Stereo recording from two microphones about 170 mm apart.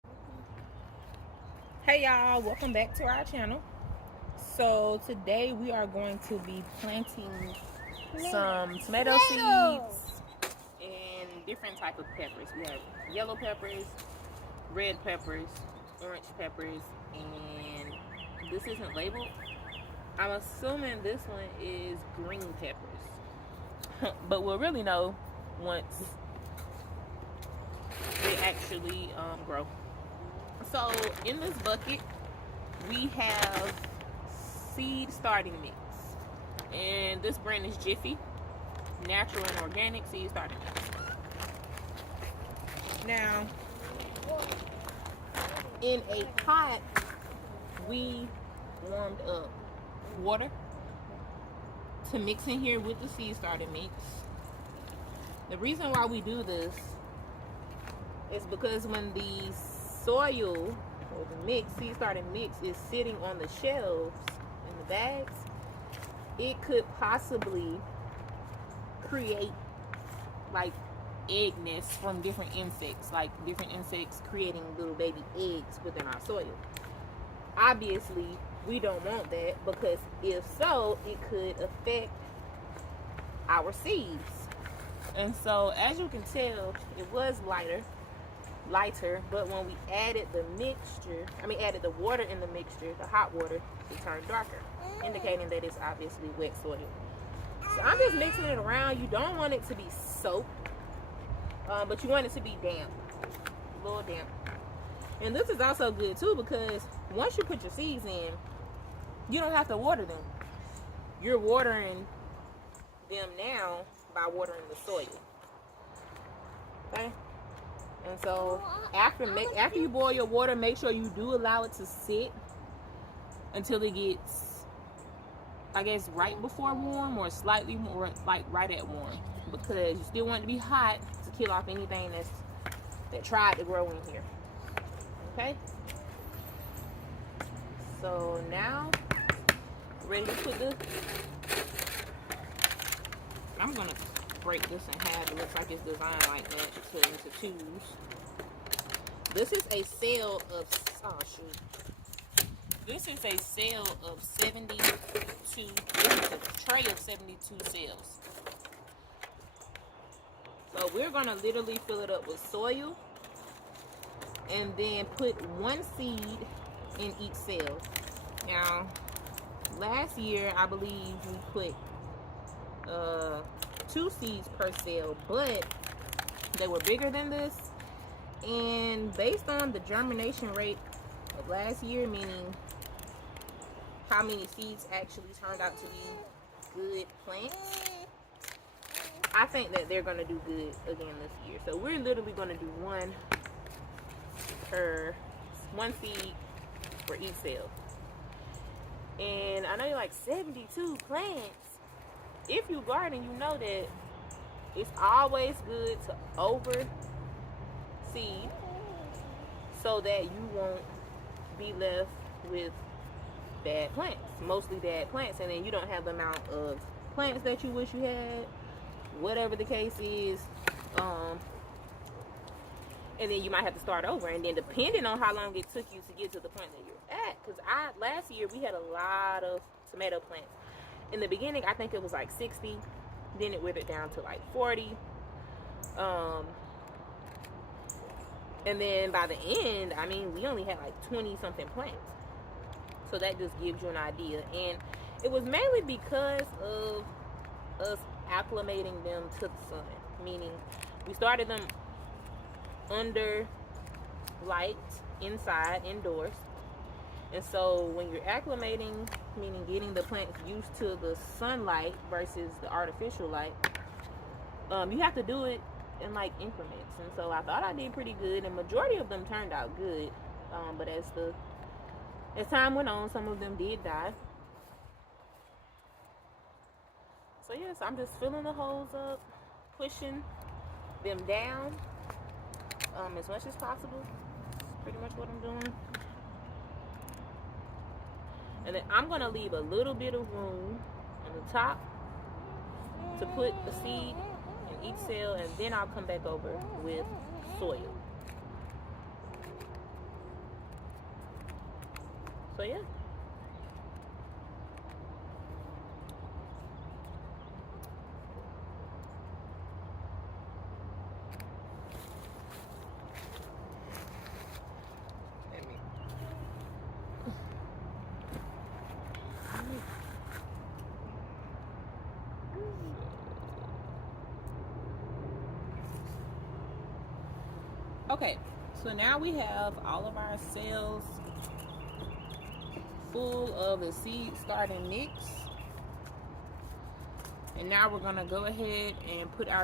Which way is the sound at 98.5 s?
15° right (ahead or behind).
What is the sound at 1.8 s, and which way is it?
A woman's voice, 55° right (ahead or behind).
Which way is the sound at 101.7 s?
10° right (ahead or behind).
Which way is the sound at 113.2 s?
15° right (ahead or behind).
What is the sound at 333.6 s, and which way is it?
Speech, 25° right (ahead or behind).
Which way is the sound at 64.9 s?
20° right (ahead or behind).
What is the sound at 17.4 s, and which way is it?
A woman's voice, 40° right (ahead or behind).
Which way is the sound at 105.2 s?
20° right (ahead or behind).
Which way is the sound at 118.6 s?
35° left (ahead or behind).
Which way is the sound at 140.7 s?
5° left (ahead or behind).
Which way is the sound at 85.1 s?
25° right (ahead or behind).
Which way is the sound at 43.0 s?
50° right (ahead or behind).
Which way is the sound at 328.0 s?
25° right (ahead or behind).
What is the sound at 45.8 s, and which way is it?
Speech, 25° right (ahead or behind).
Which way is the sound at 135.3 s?
20° right (ahead or behind).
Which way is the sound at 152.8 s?
30° right (ahead or behind).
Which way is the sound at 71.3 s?
25° right (ahead or behind).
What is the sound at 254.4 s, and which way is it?
Speech, 10° right (ahead or behind).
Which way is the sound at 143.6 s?
30° right (ahead or behind).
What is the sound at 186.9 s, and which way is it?
A woman's voice, 20° right (ahead or behind).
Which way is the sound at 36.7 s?
20° left (ahead or behind).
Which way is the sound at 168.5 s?
25° right (ahead or behind).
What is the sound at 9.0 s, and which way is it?
Speech, 20° left (ahead or behind).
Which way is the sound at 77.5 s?
20° right (ahead or behind).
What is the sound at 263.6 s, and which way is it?
Chop, 5° right (ahead or behind).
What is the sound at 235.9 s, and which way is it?
Speech, 15° right (ahead or behind).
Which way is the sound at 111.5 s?
20° right (ahead or behind).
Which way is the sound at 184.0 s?
25° right (ahead or behind).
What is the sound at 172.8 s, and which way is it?
Speech, 20° right (ahead or behind).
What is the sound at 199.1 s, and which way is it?
Speech, 15° right (ahead or behind).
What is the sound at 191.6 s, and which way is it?
Speech, 15° right (ahead or behind).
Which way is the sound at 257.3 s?
10° right (ahead or behind).